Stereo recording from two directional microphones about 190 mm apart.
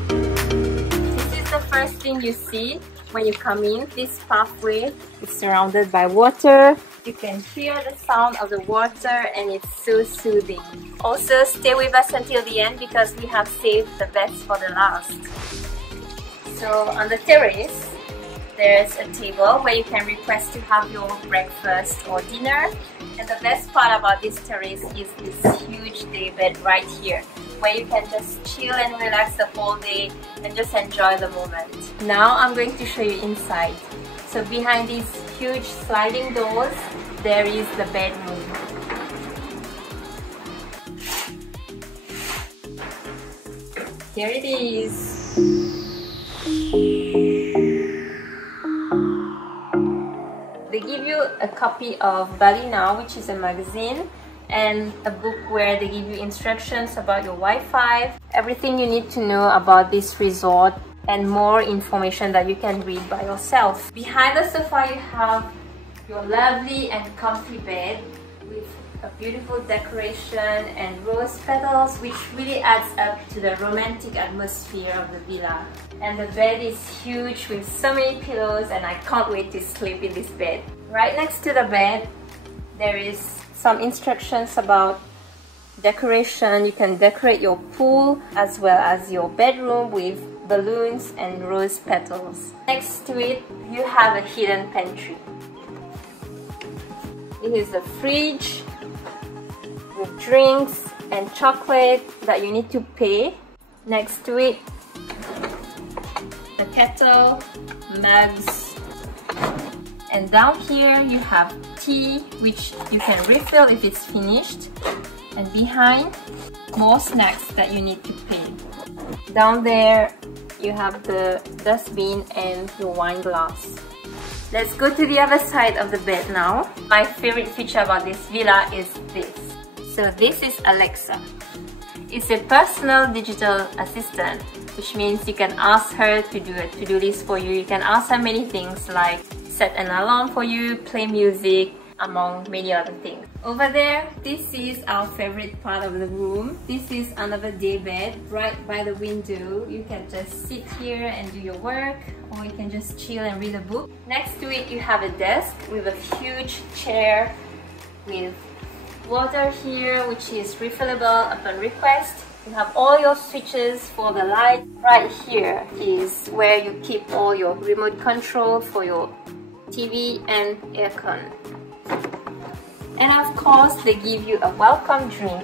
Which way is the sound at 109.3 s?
Centre (ahead or behind).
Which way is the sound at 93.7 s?
Centre (ahead or behind).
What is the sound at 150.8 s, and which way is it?
Speech, 5° right (ahead or behind).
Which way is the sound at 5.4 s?
30° left (ahead or behind).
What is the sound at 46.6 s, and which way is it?
Music, centre (ahead or behind).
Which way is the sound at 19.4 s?
Centre (ahead or behind).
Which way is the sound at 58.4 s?
15° left (ahead or behind).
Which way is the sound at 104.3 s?
Centre (ahead or behind).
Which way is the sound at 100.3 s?
Centre (ahead or behind).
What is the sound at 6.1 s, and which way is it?
A woman's voice, 10° left (ahead or behind).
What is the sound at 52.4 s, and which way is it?
A woman's voice, 20° left (ahead or behind).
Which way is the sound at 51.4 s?
Centre (ahead or behind).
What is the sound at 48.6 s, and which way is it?
Music, centre (ahead or behind).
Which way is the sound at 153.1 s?
Centre (ahead or behind).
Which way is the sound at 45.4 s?
Centre (ahead or behind).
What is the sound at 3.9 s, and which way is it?
A woman's voice, 10° left (ahead or behind).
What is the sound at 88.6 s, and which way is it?
A woman's voice, 10° right (ahead or behind).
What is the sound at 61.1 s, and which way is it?
A woman's voice, 5° left (ahead or behind).